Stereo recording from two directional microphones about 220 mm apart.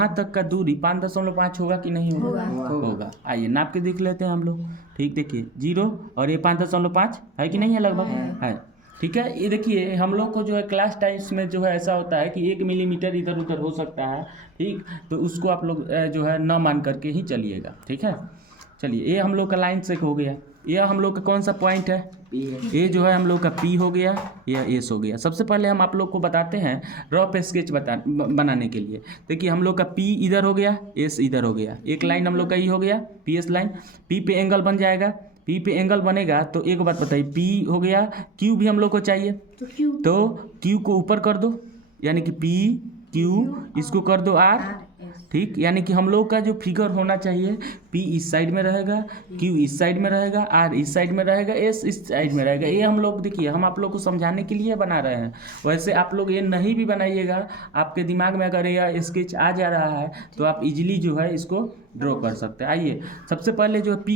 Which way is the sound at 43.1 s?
45° right (ahead or behind).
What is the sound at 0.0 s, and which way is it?
Speech, 45° right (ahead or behind).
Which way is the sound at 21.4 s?
45° right (ahead or behind).